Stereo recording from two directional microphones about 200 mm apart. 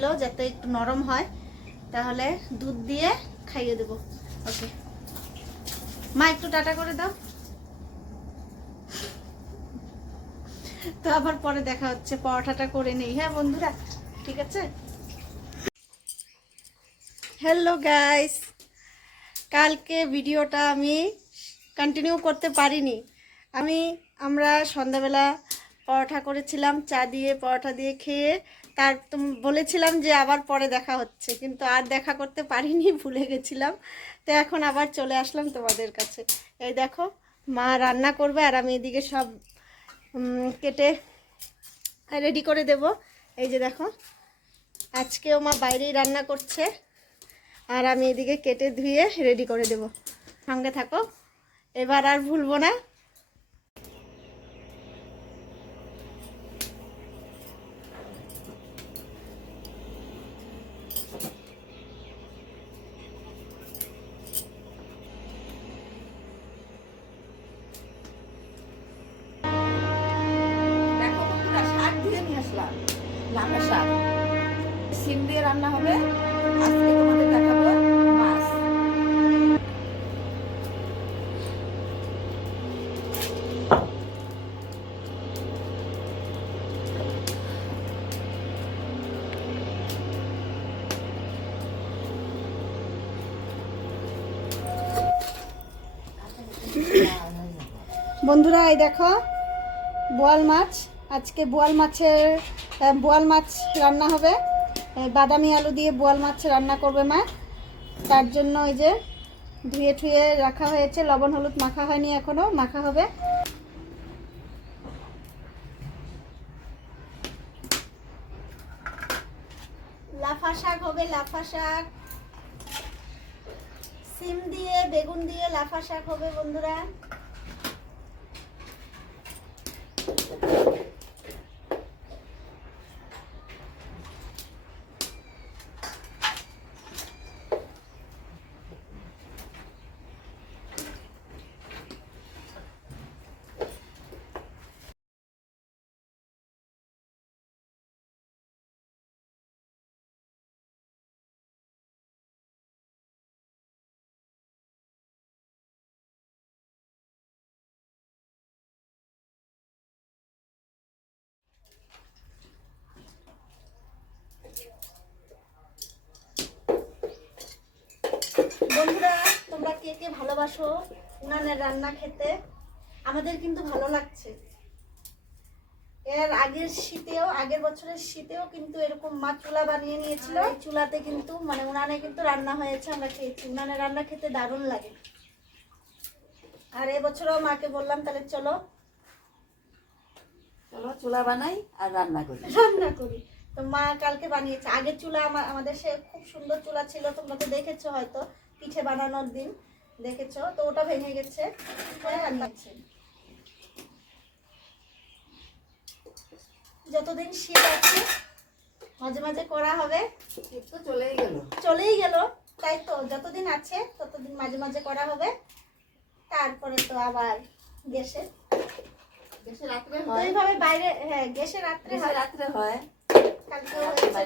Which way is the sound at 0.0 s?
Centre (ahead or behind).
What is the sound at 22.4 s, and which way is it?
Speech, centre (ahead or behind).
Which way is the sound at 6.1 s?
Centre (ahead or behind).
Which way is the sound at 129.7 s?
20° left (ahead or behind).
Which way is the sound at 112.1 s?
25° right (ahead or behind).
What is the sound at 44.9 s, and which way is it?
Speech, 5° left (ahead or behind).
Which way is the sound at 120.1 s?
20° right (ahead or behind).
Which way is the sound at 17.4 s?
Centre (ahead or behind).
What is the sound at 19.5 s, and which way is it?
A child's voice, centre (ahead or behind).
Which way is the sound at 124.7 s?
20° right (ahead or behind).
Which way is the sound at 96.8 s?
40° right (ahead or behind).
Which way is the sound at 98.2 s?
25° right (ahead or behind).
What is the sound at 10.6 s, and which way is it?
A woman's voice, centre (ahead or behind).